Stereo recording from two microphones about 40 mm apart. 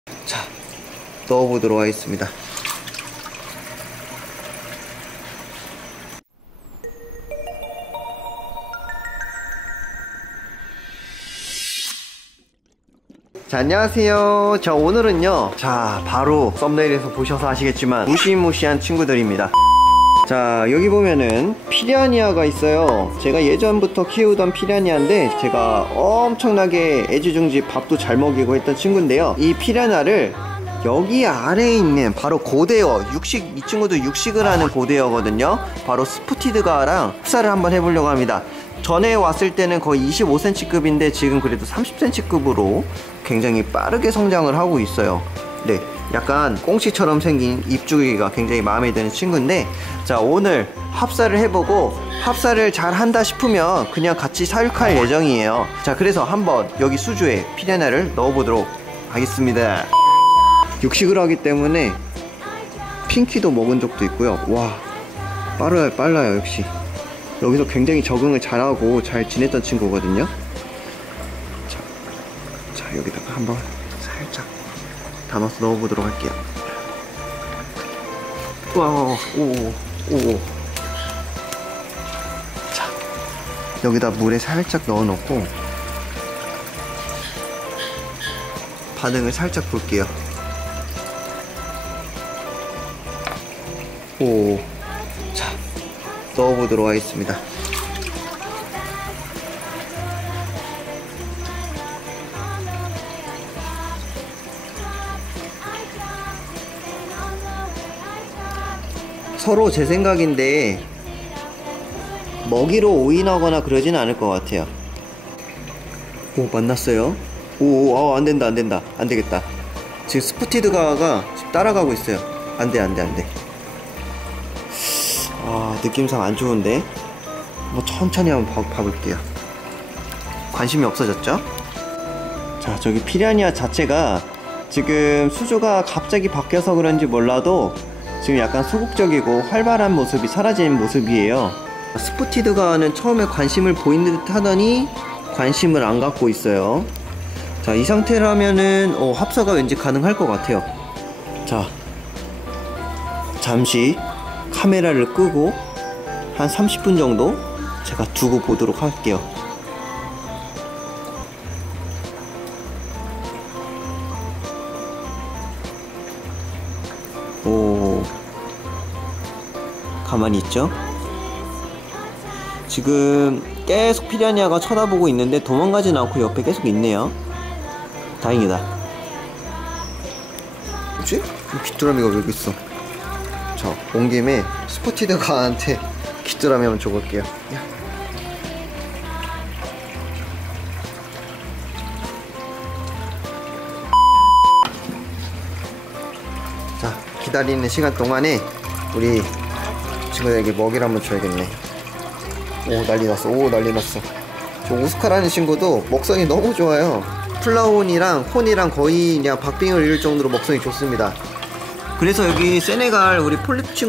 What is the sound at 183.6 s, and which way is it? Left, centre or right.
Speech, centre.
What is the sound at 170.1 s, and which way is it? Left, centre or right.
Speech, centre.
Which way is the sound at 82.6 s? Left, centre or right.
Centre.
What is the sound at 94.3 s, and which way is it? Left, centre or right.
Speech, centre.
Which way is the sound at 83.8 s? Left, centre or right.
Centre.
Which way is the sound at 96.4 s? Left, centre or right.
Centre.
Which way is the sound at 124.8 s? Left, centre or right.
Centre.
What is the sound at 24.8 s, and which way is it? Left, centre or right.
Speech, centre.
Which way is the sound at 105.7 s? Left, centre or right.
Centre.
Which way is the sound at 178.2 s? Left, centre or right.
Centre.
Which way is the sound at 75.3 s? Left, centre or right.
Centre.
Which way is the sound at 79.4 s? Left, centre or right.
Centre.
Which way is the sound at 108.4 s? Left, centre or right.
Centre.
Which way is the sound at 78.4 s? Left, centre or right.
Centre.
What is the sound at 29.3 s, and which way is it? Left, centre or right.
Speech, centre.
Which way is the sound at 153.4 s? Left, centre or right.
Centre.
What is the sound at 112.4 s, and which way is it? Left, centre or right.
Speech, centre.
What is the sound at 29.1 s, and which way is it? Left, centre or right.
Speech, centre.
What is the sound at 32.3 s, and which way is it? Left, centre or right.
Speech, centre.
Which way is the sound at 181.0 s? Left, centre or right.
Centre.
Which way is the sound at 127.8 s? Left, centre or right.
Centre.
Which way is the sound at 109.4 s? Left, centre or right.
Centre.